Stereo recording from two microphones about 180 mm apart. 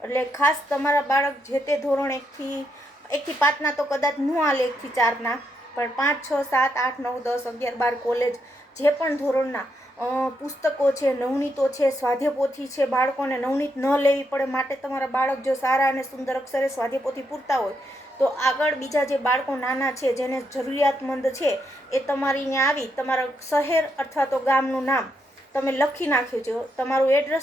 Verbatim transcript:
એટલે ખાસ તમારા બાળક જે તે ધોરણ એકથી એકથી પાંચના તો કદાચ ન હાલે, એકથી ચારના, પણ પાંચ છ સાત આઠ નવ દસ અગિયાર બાર કોલેજ જે પણ ધોરણના પુસ્તકો છે, નવનીતો છે, સ્વાધ્યાયપોથી છે, બાળકોને નવનીત ન લેવી પડે માટે તમારા બાળક જો સારા અને સુંદર અક્ષરે સ્વાધ્યાયપોથી પૂરતા હોય તો આગળ બીજા જે બાળકો નાના છે જેને જરૂરિયાતમંદ છે એ તમારી ત્યાં આવી તમારા શહેર અથવા તો ગામનું નામ તમે લખી નાખ્યું છે, તમારું એડ્રેસ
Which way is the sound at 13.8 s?
15° left (ahead or behind).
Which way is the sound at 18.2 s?
15° left (ahead or behind).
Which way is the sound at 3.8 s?
15° left (ahead or behind).